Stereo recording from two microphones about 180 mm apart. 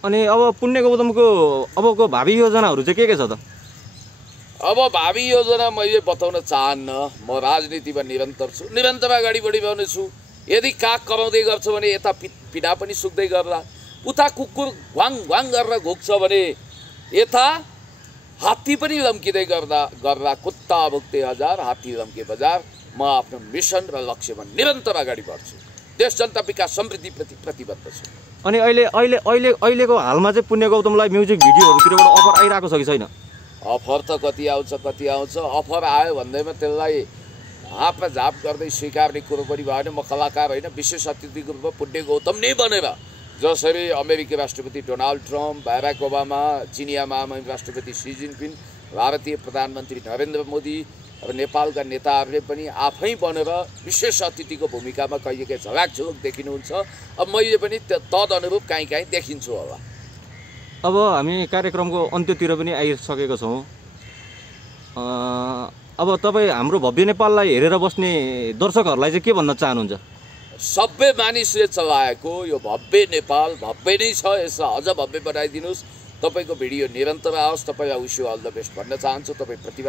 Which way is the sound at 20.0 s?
5° right (ahead or behind).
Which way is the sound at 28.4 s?
20° right (ahead or behind).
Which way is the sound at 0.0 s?
20° right (ahead or behind).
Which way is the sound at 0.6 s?
5° right (ahead or behind).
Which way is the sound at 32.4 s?
20° right (ahead or behind).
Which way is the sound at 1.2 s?
15° right (ahead or behind).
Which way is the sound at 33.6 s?
Centre (ahead or behind).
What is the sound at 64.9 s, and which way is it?
Speech, 20° right (ahead or behind).